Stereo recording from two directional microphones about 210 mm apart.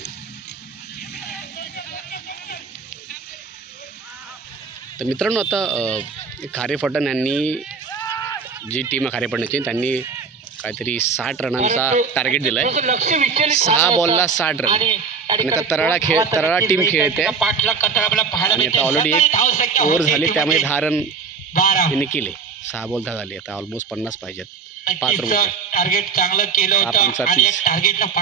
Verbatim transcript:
तर मित्रांनो, आता खारेफाटण यांनी जी टीम आहे खारेफाटणची त्यांनी काहीतरी साठ रनांचा टार्गेट दिला आहे. सहा बॉलला साठ रन. आणि आता तराळा खेळ तराळा टीम खेळते आणि आता ऑलरेडी एक ओव्हर झाली त्यामुळे दहा रन त्यांनी केले. सहा बॉल दहा झाले. आता ऑलमोस्ट पन्नास पाहिजेत. पाच रन टार्गेट चांगलं केलं होतं.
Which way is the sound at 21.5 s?
45° left (ahead or behind).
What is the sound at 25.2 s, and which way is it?
A man's voice, 40° left (ahead or behind).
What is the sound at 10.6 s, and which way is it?
Speech, 5° left (ahead or behind).